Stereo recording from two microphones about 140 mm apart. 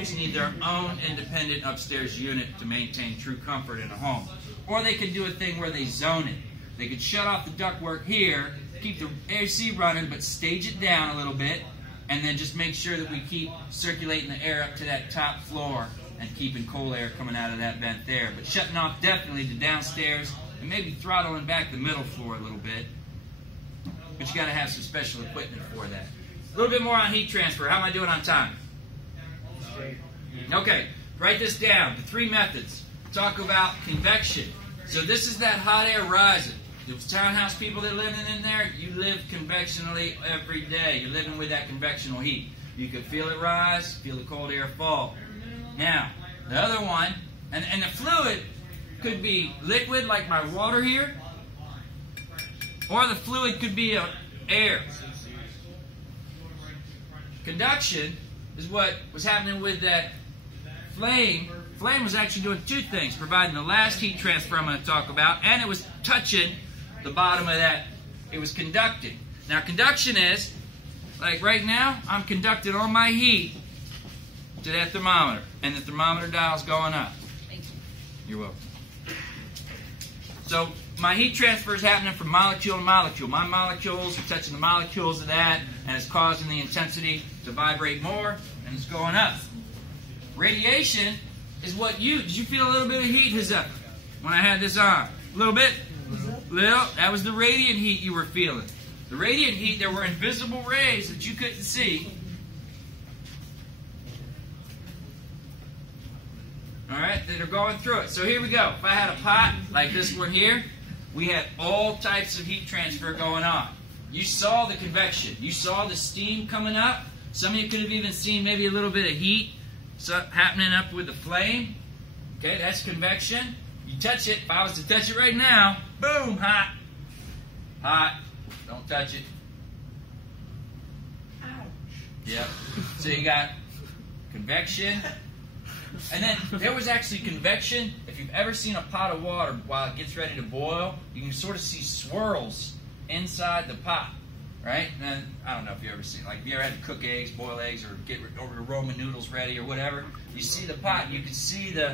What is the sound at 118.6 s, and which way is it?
Speech, 25° left (ahead or behind).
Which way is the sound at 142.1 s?
15° left (ahead or behind).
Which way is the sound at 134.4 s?
15° left (ahead or behind).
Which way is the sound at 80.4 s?
10° left (ahead or behind).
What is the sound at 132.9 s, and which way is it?
A man's voice, 20° left (ahead or behind).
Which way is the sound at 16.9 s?
20° left (ahead or behind).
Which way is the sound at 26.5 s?
20° left (ahead or behind).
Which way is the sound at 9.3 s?
15° left (ahead or behind).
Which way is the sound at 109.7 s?
30° left (ahead or behind).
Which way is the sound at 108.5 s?
20° left (ahead or behind).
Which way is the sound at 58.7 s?
25° left (ahead or behind).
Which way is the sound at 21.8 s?
15° left (ahead or behind).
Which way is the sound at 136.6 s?
20° left (ahead or behind).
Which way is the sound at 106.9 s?
20° left (ahead or behind).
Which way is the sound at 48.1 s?
20° left (ahead or behind).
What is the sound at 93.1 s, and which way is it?
A man's voice, 20° left (ahead or behind).